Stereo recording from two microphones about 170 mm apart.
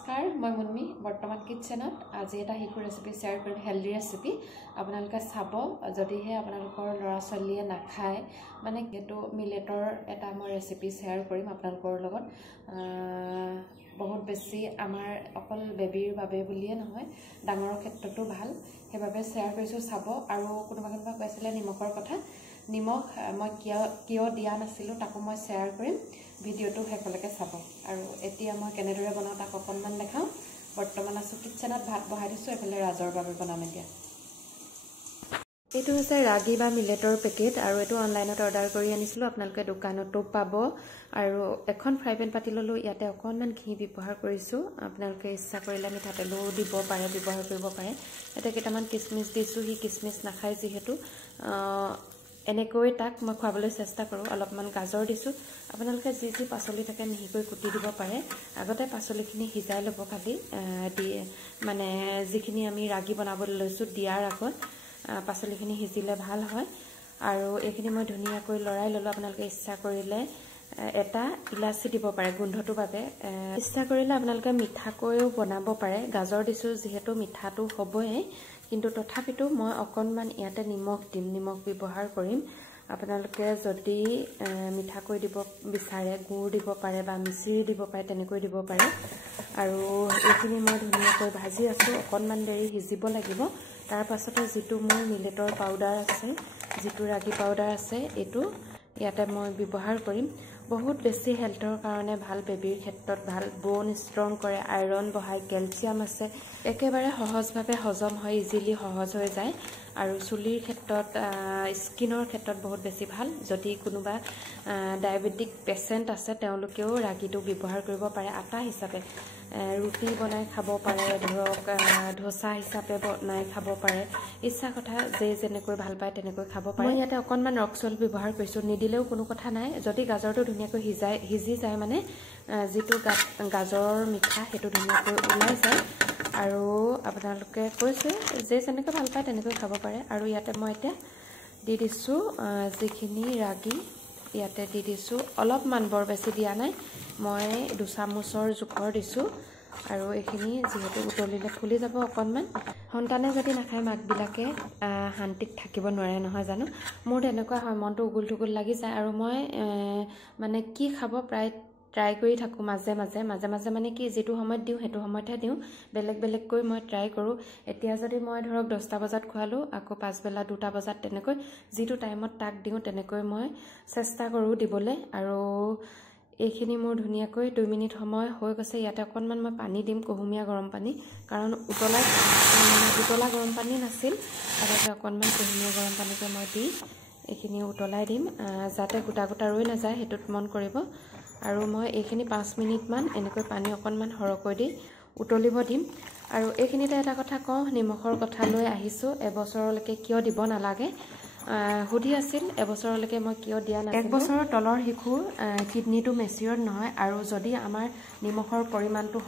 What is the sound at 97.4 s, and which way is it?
A woman's voice, 5° left (ahead or behind).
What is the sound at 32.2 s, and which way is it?
Speech, centre (ahead or behind).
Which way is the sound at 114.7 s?
Centre (ahead or behind).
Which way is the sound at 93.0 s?
10° left (ahead or behind).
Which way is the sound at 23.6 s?
Centre (ahead or behind).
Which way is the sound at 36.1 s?
15° left (ahead or behind).